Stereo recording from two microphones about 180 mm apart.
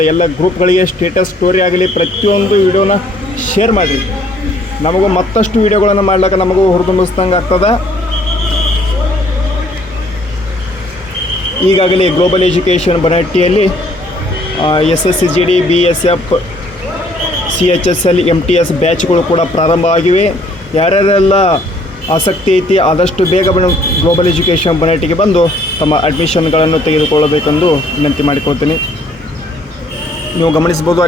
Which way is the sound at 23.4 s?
20° left (ahead or behind).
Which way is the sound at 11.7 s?
30° left (ahead or behind).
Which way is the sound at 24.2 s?
35° left (ahead or behind).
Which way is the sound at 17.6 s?
40° left (ahead or behind).